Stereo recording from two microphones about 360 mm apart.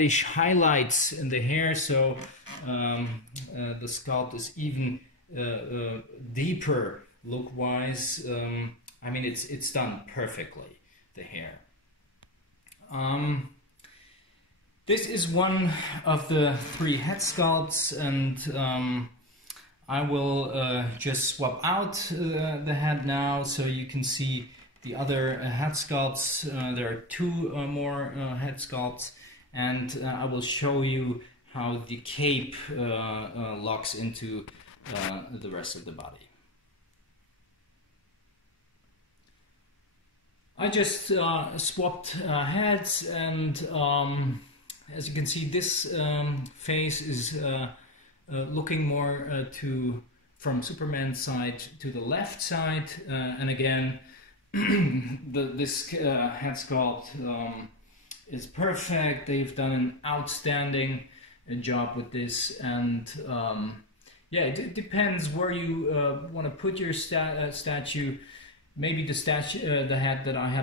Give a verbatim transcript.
highlights in the hair, so um, uh, the sculpt is even uh, uh, deeper look-wise. Um, I mean, it's it's done perfectly, the hair. Um, this is one of the three head sculpts, and um, I will uh, just swap out uh, the head now, so you can see the other uh, head sculpts. Uh, there are two uh, more uh, head sculpts, and uh, I will show you how the cape uh, uh, locks into uh, the rest of the body. I just uh, swapped uh, heads, and um, as you can see, this um, face is uh, uh, looking more uh, to from Superman's side to the left side, uh, and again the, this uh, head sculpt um, is perfect. They've done an outstanding uh, job with this, and um, yeah, it, it depends where you uh, want to put your sta uh, statue. Maybe the statue, uh, the head that I have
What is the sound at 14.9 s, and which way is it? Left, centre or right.
Speech, centre.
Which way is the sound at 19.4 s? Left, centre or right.
Centre.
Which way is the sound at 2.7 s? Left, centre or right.
Left.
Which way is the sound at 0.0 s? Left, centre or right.
Centre.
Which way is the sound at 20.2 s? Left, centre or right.
Centre.